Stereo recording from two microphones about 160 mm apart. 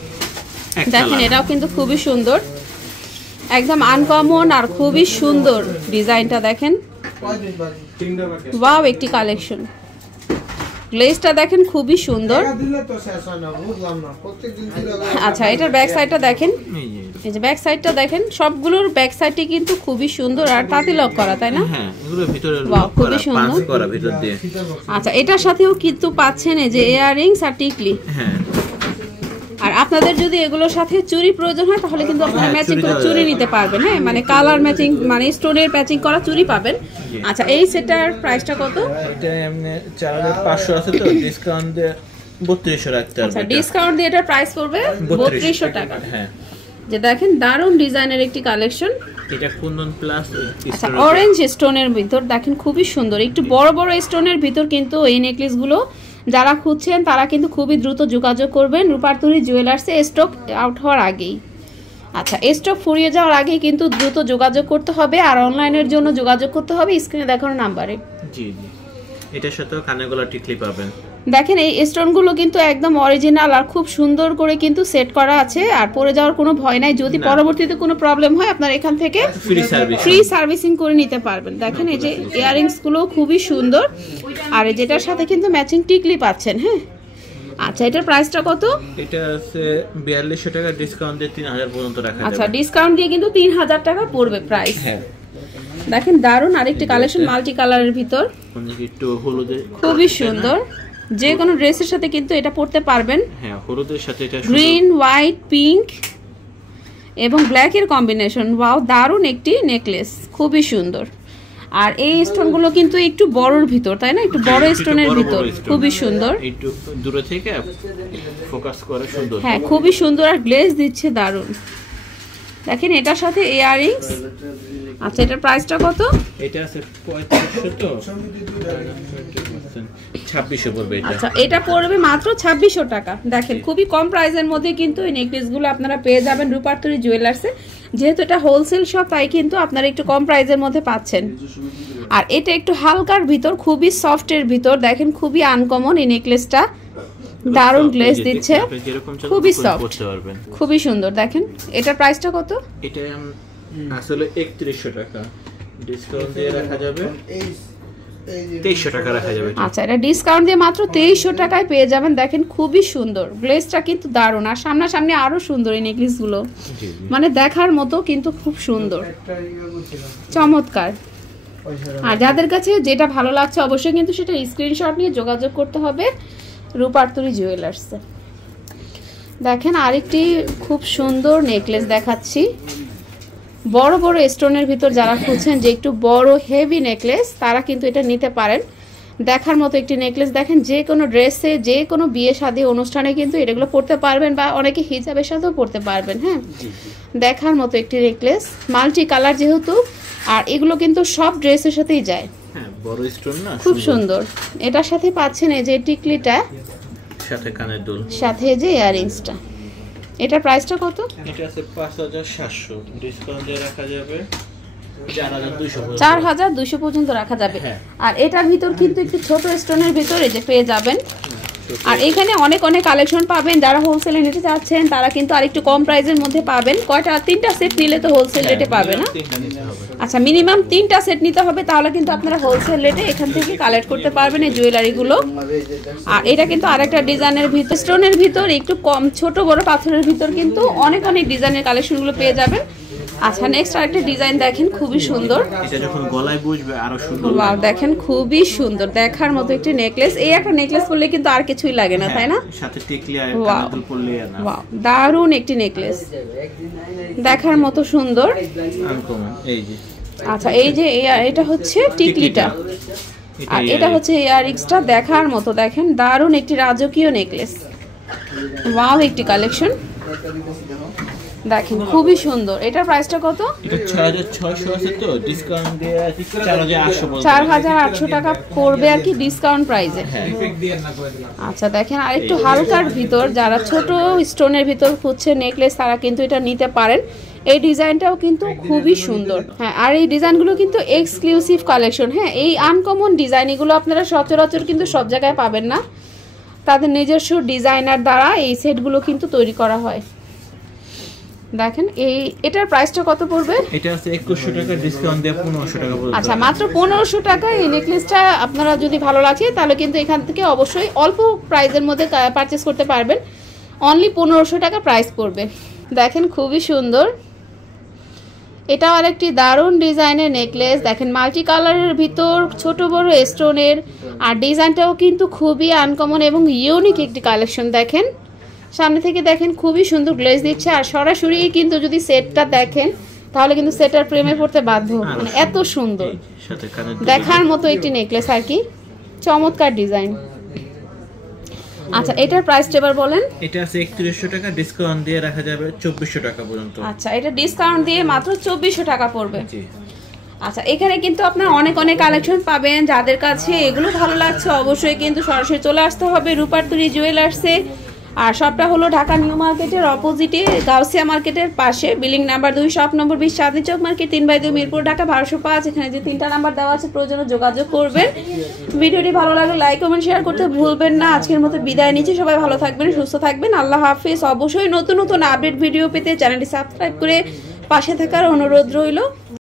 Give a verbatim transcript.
দেখেন এটাও কিন্তু খুবই সুন্দর, একদম আনকমন আর খুবই সুন্দর ডিজাইনটা দেখেন। ওয়াও একটি কালেকশন, গ্লেজটা দেখেন খুবই সুন্দর। আচ্ছা এটার ব্যাক সাইডটা দেখেন, এই যে ব্যাক সাইডটা দেখেন, সবগুলোর ব্যাক সাইডটি কিন্তু খুবই সুন্দর আর তাঁতি লক করা, তাই না? হ্যাঁ এগুলো ভিতরে লক করা, পাঁচ করা ভিতর দিয়ে। আচ্ছা এটার সাথেও কিন্তু পাচ্ছেন এই যে ইয়াররিংস আর টিকলি। হ্যাঁ আর আপনাদের যদি এগুলোর সাথে চুড়ি প্রয়োজন হয় তাহলে কিন্তু আপনারা ম্যাচিং করে চুড়ি নিতে পারবেন। হ্যাঁ মানে কালার ম্যাচিং মানে স্টোনের ম্যাচিং করা চুড়ি পাবেন। আচ্ছা এই সেটার প্রাইসটা কত? এটা এমনি চার হাজার পাঁচশো আছে তো ডিসকাউন্ট দিয়ে বত্রিশশো রাখতে হবে। আচ্ছা ডিসকাউন্ট দিয়ে এটার প্রাইস পড়বে বত্রিশশো টাকা। হ্যাঁ যে দেখেন দারুন ডিজাইনের একটি কালেকশন, এটা কুন্দন প্লাস অরেঞ্জ স্টোনের ভিতর দেখেন খুবই সুন্দর, একটু বড় বড় স্টোনের ভিতর কিন্তু এই নেকলেস গুলো যারা খুঁজছেন তারা কিন্তু খুবই দ্রুত যোগাযোগ করবেন রূপারতুরি জুয়েলার্সে স্টক আউট হওয়ার আগেই। আচ্ছা স্টক ফুরিয়ে যাওয়ার আগেই কিন্তু দ্রুত যোগাযোগ করতে হবে, আর অনলাইনের জন্য যোগাযোগ করতে হবে স্ক্রিনে দেখানো নাম্বারে। জি জি এটার সাথে কানে গলা টিকলি পাবেন। দেখেন এই স্টোনগুলো কিন্তু একদম অরিজিনাল আর খুব সুন্দর করে কিন্তু সেট করা আছে, আর পরে যাওয়ার কোনো ভয় নাই। যদি পরবর্তীতে কোনো প্রবলেম হয় আপনারা এখান থেকে ফ্রি সার্ভিস ফ্রি সার্ভিসিং করে নিতে পারবেন। দেখেন এই যে ইয়াররিংস গুলো খুবই সুন্দর, আর যেটার সাথে কিন্তু ম্যাচিং টিকলি পাচ্ছেন। হ্যাঁ আচ্ছা এটার প্রাইসটা কত? এটা আছে বিয়াল্লিশশো টাকা, ডিসকাউন্ট দিয়ে তিন হাজার পর্যন্ত রাখা যাবে। আচ্ছা ডিসকাউন্ট দিয়ে কিন্তু তিন হাজার টাকা পড়বে প্রাইস। হ্যাঁ দেখেন দারুন আরেকটি কালেকশন মাল্টি কালারের ভিতর, একটু হলুদে খুবই সুন্দর, যে কোনো ড্রেসের সাথে কিন্তু এটা পরতে পারবেন। হ্যাঁ হলুদের সাথে এটা গ্রিন হোয়াইট পিঙ্ক এবং ব্ল্যাক এর কম্বিনেশন। ওয়াও দারুন একটি নেকলেস, খুবই সুন্দর। আর এই স্টোনগুলো কিন্তু একটু বড়র ভিতর, তাই না? একটু বড় স্টোনের ভিতর, খুবই সুন্দর, একটু দূরে থেকে ফোকাস করে সুন্দর। হ্যাঁ খুবই সুন্দর আর গ্লেজ দিচ্ছে দারুন। দেখেন এটার সাথে ইয়াররিংস। আচ্ছা এটার প্রাইসটা কত? এটা আছে পঁয়ত্রিশশো তো ছাব্বিশশো পড়বে এটা। আচ্ছা এটা পড়বে মাত্র ছাব্বিশশো টাকা। দেখেন খুবই কম প্রাইসের মধ্যে কিন্তু এই নেকলেসগুলো আপনারা পেয়ে যাবেন রূপারতুরি জুয়েলার্সে। যেহেতু এটা হোলসেল শপ তাই কিন্তু আপনারা একটু কম প্রাইসের মধ্যে পাচ্ছেন। আর এটা একটু হালকার ভিতর, খুবই সফটের ভিতর, দেখেন খুবই আনকমন এই নেকলেসটা, দারুন গ্লেজ দিচ্ছে, খুবই সফট, খুবই সুন্দর। দেখেন এটার প্রাইসটা কত? এটা আসলে একত্রিশশো টাকা, ডিসকাউন্ট দিয়ে রাখা যাবে তেইশশো টাকা রাখা যাবে। আচ্ছা এটা ডিসকাউন্ট দিয়ে মাত্র তেইশশো টাকায় পেয়ে যাবেন। দেখেন খুবই সুন্দর, গ্লেজটা কিন্তু দারুন, আর সামনাসামনি আরো সুন্দর এই নেকলেস গুলো, মানে দেখার মতো কিন্তু খুব সুন্দর, চমৎকার। আর যাদের কাছে যেটা ভালো লাগছে অবশ্যই কিন্তু সেটা স্ক্রিনশট নিয়ে যোগাযোগ করতে হবে রূপারতুরি জুয়েলার্সে। দেখেন আরেকটি খুব সুন্দর নেকলেস দেখাচ্ছি, বড় বড় স্টোনের ভিতর যারা খুঁজছেন যে একটু বড় হেভি নেকলেস তারা কিন্তু এটা নিতে পারেন। দেখার মতো একটি নেকলেস, দেখেন যে কোনো ড্রেসে যে কোনো বিয়ে শাদী অনুষ্ঠানে কিন্তু এগুলো পরতে পারবেন, বা অনেকে হিজাবের সাথেও পরতে পারবেন। হ্যাঁ দেখার মতো একটি নেকলেস, মাল্টি কালার যেহেতু, আর এগুলো কিন্তু সব ড্রেসের সাথেই যায়। হ্যাঁ বড় স্টোন না, খুব সুন্দর। এটার সাথে পাচ্ছেন এই যে টিকলিটা, সাথে কানের দুল সাথে যে ইয়ারিংসটা এটা প্রাইসটা কত এটা আছে পাঁচ হাজার সাতশো ডিসকাউন্ট দিয়ে রাখা যাবে চার হাজার দুইশো পর্যন্ত রাখা যাবে আর এটার ভিতর কিন্তু একটু ছোট স্টোনের ভিতরে যে পেয়ে যাবেন আর এখানে অনেক অনেক কালেকশন পাবেন যারা হোলসেলে নিতে চাচ্ছেন তারা কিন্তু আরেকটু কম প্রাইসের মধ্যে পাবেন কয়টা তিনটা সেট নিলে তো হোলসেল রেটে পাবে না আচ্ছা মিনিমাম তিনটা সেট নিতে হবে তাহলে কিন্তু আপনারা হোলসেল রেটে এখান থেকে কালেক্ট করতে পারবেন এই জুয়েলারিগুলো আর এটা কিন্তু আরেকটা ডিজাইনের ভিতর স্টোনের ভিতর একটু কম ছোট বড় পাথরের ভিতর কিন্তু অনেক অনেক ডিজাইনের কালেকশনগুলো পেয়ে যাবেন আচ্ছা নেক্সট আরেকটা ডিজাইন দেখেন খুবই সুন্দর এটা যখন গলায় বসবে আরো সুন্দর ওয়াও দেখেন খুবই সুন্দর দেখার মতো একটা নেকলেস এই একটা নেকলেস পরলে কিন্তু আর কিছুই লাগে না তাই না সাথে টিকলি আর কানের পরলে না ওয়াও দারুণ একটা নেকলেস দেখার মতো সুন্দর এই যে আচ্ছা এই যে এটা হচ্ছে টিকলিটা আর এটা হচ্ছে ইয়ারিংসটা দেখার মতো দেখেন দারুণ একটি রাজকীয় নেকলেস ওয়াও একটি কালেকশন দেখেন খুবই সুন্দর এটার প্রাইসটা কত এটা ছয় হাজার ছয়শো আছে তো ডিসকাউন্ট দিয়ে চার হাজার আটশো টাকা পড়বে আর কি ডিসকাউন্ট প্রাইসে আচ্ছা দেখেন আরেকটু হালকার ভিতর যারা ছোট স্টোনের ভিতর খুঁজছে নেকলেস তারা কিন্তু এটা নিতে পারেন এই ডিজাইনটাও কিন্তু খুবই সুন্দর হ্যাঁ আর এই ডিজাইনগুলো কিন্তু এক্সক্লুসিভ কালেকশন হ্যাঁ এই আনকমন ডিজাইনগুলো আপনারা সচরাচর কিন্তু সব জায়গায় পাবেন না তাদের নিজস্ব ডিজাইনার দ্বারা এই সেটগুলো কিন্তু তৈরি করা হয় দেখেন এই এটার প্রাইসটা কত পড়বে এটা আছে একুশশো টাকা ডিসকাউন্ট দিয়ে পনেরোশো টাকা পড়বে আচ্ছা মাত্র পনেরোশো টাকা এই নেকলেসটা আপনারা যদি ভালো লাগে তাহলে কিন্তু এখান থেকে অবশ্যই অল্প প্রাইসের মধ্যে পারচেজ করতে পারবেন অনলি পনেরোশো টাকা প্রাইস পড়বে দেখেন খুবই সুন্দর এটাও আরেকটি দারুণ ডিজাইনের নেকলেস দেখেন মাল্টি কালারের ভিতর ছোট বড় স্টোনের আর ডিজাইনটাও কিন্তু খুবই আনকমন এবং ইউনিক একটি কালেকশন দেখেন সামনে থেকে দেখেন খুবই সুন্দর গ্লেজ দিচ্ছে আর সরাসরি কিন্তু যদি সেটটা দেখেন তাহলে কিন্তু সেটার প্রেমে পড়তে বাধ্য মানে এত সুন্দর দেখার মতো একটি নেকলেস আর কি চমৎকার ডিজাইন আচ্ছা এটার প্রাইসটা এবার বলেন এটা আছে একত্রিশশো টাকা ডিসকাউন্ট দিয়ে রাখা যাবে চব্বিশশো টাকা পর্যন্ত আচ্ছা এটা ডিসকাউন্ট দিয়ে মাত্র চব্বিশশো টাকা পড়বে জি আচ্ছা এখানে কিন্তু আপনারা অনেক অনেক কালেকশন পাবেন যাদের কাছে এগুলো ভালো লাগছে অবশ্যই কিন্তু সরাসরি চলে আসতে হবে রূপারতুরি জুয়েলার্সে আর শপটা হলো ঢাকা নিউ মার্কেটের অপোজিটে গাউসিয়া মার্কেটের পাশে বিল্ডিং নাম্বার দুই শপ নম্বর বিশ চাঁদনী চক মার্কেট তিন বাই দুই মিরপুর ঢাকা বারোশো পাঁচ এখানে যে তিনটা নাম্বার দেওয়া আছে প্রয়োজনে যোগাযোগ করবেন ভিডিওটি ভালো লাগলে লাইক কমেন্ট শেয়ার করতে ভুলবেন না আজকের মতো বিদায় নিচ্ছি সবাই ভালো থাকবেন সুস্থ থাকবেন আল্লাহ হাফেজ অবশ্যই নতুন নতুন আপডেট ভিডিও পেতে চ্যানেলটি সাবস্ক্রাইব করে পাশে থাকার অনুরোধ রইল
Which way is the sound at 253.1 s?
20° left (ahead or behind).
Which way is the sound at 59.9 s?
Centre (ahead or behind).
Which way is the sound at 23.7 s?
20° left (ahead or behind).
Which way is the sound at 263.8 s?
5° right (ahead or behind).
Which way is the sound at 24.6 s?
Centre (ahead or behind).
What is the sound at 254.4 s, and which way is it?
A woman's voice, 5° right (ahead or behind).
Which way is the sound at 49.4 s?
30° left (ahead or behind).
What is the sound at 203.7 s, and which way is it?
A woman's voice, centre (ahead or behind).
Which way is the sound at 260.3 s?
5° right (ahead or behind).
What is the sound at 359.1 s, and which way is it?
A woman's voice, 20° right (ahead or behind).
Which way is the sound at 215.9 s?
Centre (ahead or behind).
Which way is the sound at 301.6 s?
5° right (ahead or behind).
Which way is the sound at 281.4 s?
Centre (ahead or behind).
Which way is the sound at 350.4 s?
Centre (ahead or behind).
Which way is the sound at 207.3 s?
15° left (ahead or behind).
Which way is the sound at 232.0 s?
15° left (ahead or behind).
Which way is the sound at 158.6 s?
15° left (ahead or behind).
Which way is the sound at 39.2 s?
20° left (ahead or behind).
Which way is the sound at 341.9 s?
5° right (ahead or behind).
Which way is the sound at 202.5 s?
25° left (ahead or behind).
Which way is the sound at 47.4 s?
Centre (ahead or behind).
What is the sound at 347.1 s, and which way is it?
A woman's voice, 5° right (ahead or behind).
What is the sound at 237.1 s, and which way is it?
A woman's voice, 5° right (ahead or behind).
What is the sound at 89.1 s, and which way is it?
Speech, 30° left (ahead or behind).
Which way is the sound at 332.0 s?
5° right (ahead or behind).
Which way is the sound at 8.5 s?
Centre (ahead or behind).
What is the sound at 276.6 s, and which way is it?
A man's voice, 40° left (ahead or behind).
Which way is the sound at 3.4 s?
Centre (ahead or behind).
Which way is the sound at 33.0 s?
5° right (ahead or behind).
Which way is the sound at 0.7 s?
Centre (ahead or behind).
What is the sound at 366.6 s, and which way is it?
A woman's voice, 20° right (ahead or behind).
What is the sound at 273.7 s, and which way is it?
A man's voice, 35° left (ahead or behind).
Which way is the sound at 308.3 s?
5° right (ahead or behind).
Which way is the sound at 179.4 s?
Centre (ahead or behind).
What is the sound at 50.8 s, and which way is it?
A woman's voice, centre (ahead or behind).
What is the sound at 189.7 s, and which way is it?
A woman's voice, centre (ahead or behind).